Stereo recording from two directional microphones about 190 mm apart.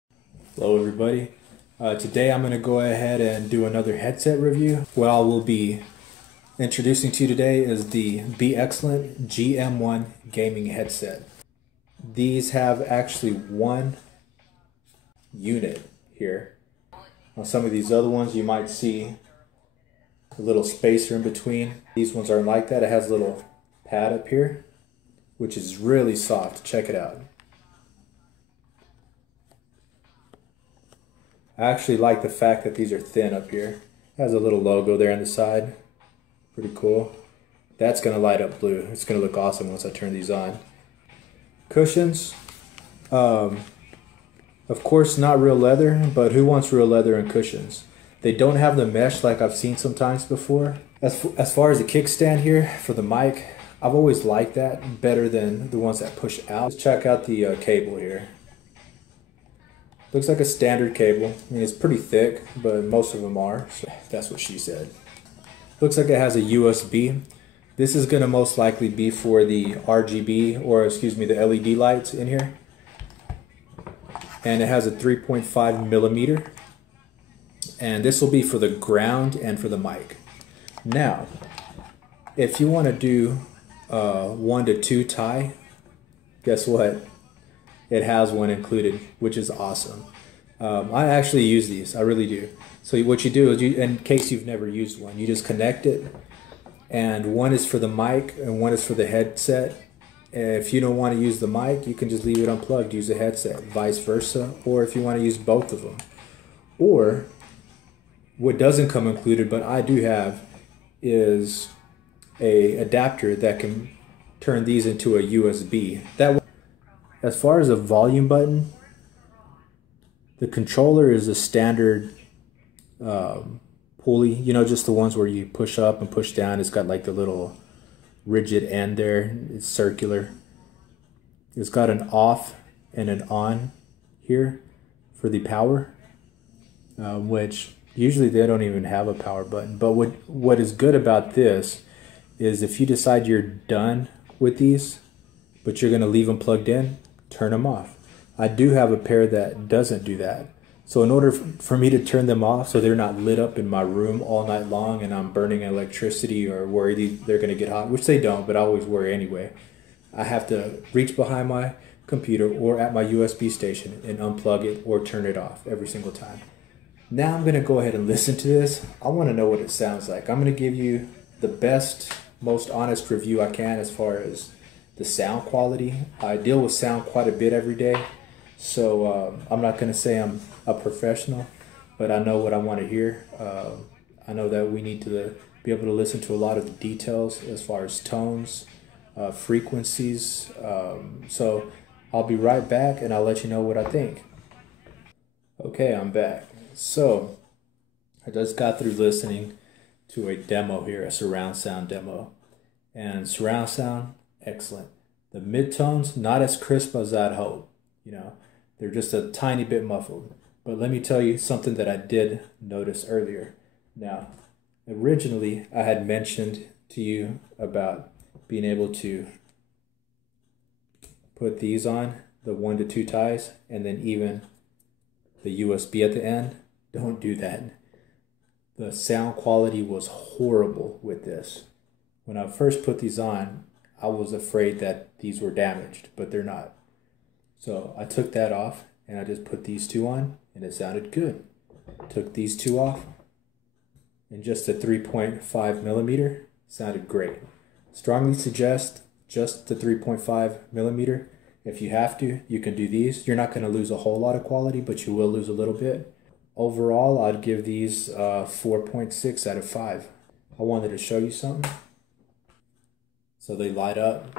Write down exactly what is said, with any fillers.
Hello everybody. Uh, today I'm going to go ahead and do another headset review. What I will be introducing to you today is the BeExcellent G M one gaming headset. These have actually one unit here. On some of these other ones you might see a little spacer in between. These ones aren't like that. It has a little pad up here, which is really soft. Check it out. I actually like the fact that these are thin up here. It has a little logo there on the side. Pretty cool. That's going to light up blue. It's going to look awesome once I turn these on. Cushions. Um, of course not real leather, but who wants real leather and cushions? They don't have the mesh like I've seen sometimes before. As, as far as the kickstand here for the mic, I've always liked that better than the ones that push out. Let's check out the uh, cable here. Looks like a standard cable. I mean, it's pretty thick, but most of them are. So that's what she said. Looks like it has a U S B. This is going to most likely be for the R G B, or excuse me, the L E D lights in here. And it has a three point five millimeter. And this will be for the ground and for the mic. Now, if you want to do uh, one to two tie, guess what? It has one included, which is awesome. Um, I actually use these, I really do. So what you do is, you, in case you've never used one, you just connect it, and one is for the mic and one is for the headset. If you don't want to use the mic, you can just leave it unplugged, use a headset, vice versa, or if you want to use both of them. Or, what doesn't come included, but I do have, is a adapter that can turn these into a U S B. That As far as a volume button, the controller is a standard um, pulley, you know, just the ones where you push up and push down. It's got like the little rigid end there. It's circular. It's got an off and an on here for the power, uh, which usually they don't even have a power button. But what, what is good about this is if you decide you're done with these, but you're going to leave them plugged in, turn them off. I do have a pair that doesn't do that. So in order for me to turn them off so they're not lit up in my room all night long and I'm burning electricity or worried they're going to get hot, which they don't, but I always worry anyway, I have to reach behind my computer or at my U S B station and unplug it or turn it off every single time. Now I'm going to go ahead and listen to this. I want to know what it sounds like. I'm going to give you the best, most honest review I can as far as the sound quality. I deal with sound quite a bit every day, so um, I'm not going to say I'm a professional, but I know what I want to hear. Uh, I know that we need to be able to listen to a lot of the details as far as tones, uh, frequencies. Um, so I'll be right back and I'll let you know what I think. Okay, I'm back. So I just got through listening to a demo here, a surround sound demo, and surround sound, excellent. The midtones, not as crisp as I'd hope. You know, they're just a tiny bit muffled. But let me tell you something that I did notice earlier. Now, originally I had mentioned to you about being able to put these on, the one to two ties, and then even the U S B at the end. Don't do that. The sound quality was horrible with this. When I first put these on, I was afraid that these were damaged, but they're not. So I took that off and I just put these two on and it sounded good. Took these two off and just a three point five millimeter sounded great. Strongly suggest just the three point five millimeter. If you have to, you can do these. You're not going to lose a whole lot of quality, but you will lose a little bit. Overall, I'd give these uh, four point six out of five. I wanted to show you something. So they light up.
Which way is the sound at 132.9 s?
10° left (ahead or behind).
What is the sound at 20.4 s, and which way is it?
Speech, 15° left (ahead or behind).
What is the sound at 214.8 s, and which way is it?
Speech, 15° left (ahead or behind).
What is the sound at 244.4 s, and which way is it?
Speech, 10° left (ahead or behind).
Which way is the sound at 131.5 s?
10° left (ahead or behind).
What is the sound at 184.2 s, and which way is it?
Speech, 10° left (ahead or behind).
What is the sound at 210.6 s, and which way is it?
Speech, 10° left (ahead or behind).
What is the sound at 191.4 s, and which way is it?
Speech, 10° left (ahead or behind).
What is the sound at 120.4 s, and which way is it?
Speech, 10° left (ahead or behind).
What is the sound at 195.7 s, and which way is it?
Speech, 10° left (ahead or behind).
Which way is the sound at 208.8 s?
10° left (ahead or behind).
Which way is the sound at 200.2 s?
10° left (ahead or behind).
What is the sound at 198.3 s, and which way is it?
Speech, 10° left (ahead or behind).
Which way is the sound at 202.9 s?
10° left (ahead or behind).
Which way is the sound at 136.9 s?
10° left (ahead or behind).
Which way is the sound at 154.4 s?
10° left (ahead or behind).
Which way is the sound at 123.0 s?
15° left (ahead or behind).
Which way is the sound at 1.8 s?
10° left (ahead or behind).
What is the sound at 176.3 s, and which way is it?
Speech, 15° left (ahead or behind).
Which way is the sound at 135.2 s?
10° left (ahead or behind).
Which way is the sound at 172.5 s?
10° left (ahead or behind).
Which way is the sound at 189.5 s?
5° left (ahead or behind).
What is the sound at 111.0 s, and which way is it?
Speech, 10° left (ahead or behind).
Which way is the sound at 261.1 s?
15° left (ahead or behind).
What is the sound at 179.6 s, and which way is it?
Speech, 10° left (ahead or behind).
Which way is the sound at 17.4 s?
10° left (ahead or behind).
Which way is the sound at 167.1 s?
15° left (ahead or behind).